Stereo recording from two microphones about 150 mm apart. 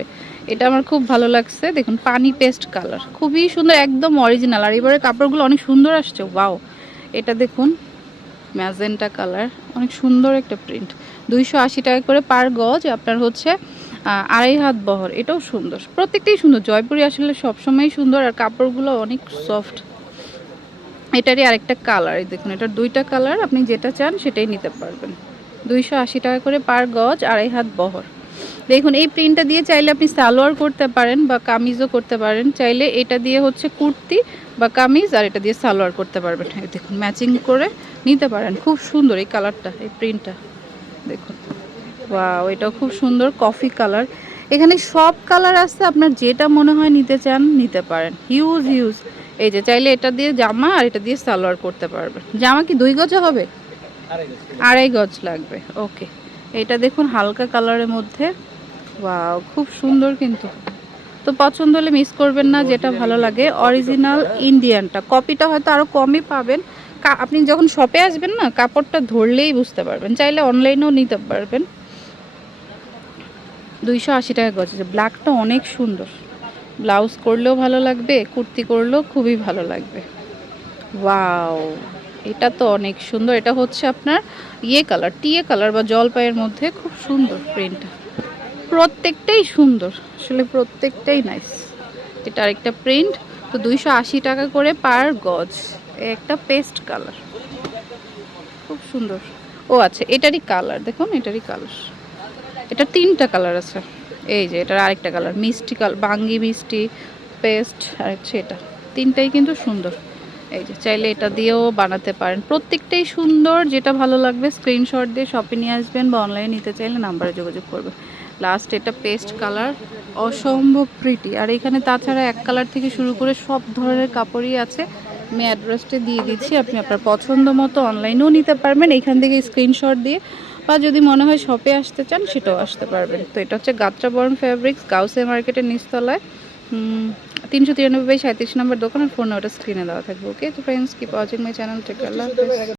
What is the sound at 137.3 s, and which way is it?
Speech, 5° right (ahead or behind).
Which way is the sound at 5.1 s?
10° right (ahead or behind).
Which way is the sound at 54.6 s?
10° right (ahead or behind).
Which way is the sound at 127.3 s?
10° right (ahead or behind).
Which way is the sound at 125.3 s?
35° right (ahead or behind).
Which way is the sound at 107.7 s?
10° right (ahead or behind).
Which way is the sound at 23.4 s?
15° right (ahead or behind).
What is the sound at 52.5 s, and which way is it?
Speech, 15° right (ahead or behind).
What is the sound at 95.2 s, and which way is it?
Speech, 10° right (ahead or behind).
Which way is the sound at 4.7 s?
25° right (ahead or behind).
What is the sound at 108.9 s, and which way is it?
Speech, 5° left (ahead or behind).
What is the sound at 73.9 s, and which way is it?
Speech, centre (ahead or behind).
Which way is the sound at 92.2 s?
Centre (ahead or behind).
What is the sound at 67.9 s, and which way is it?
Speech, 5° right (ahead or behind).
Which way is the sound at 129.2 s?
30° right (ahead or behind).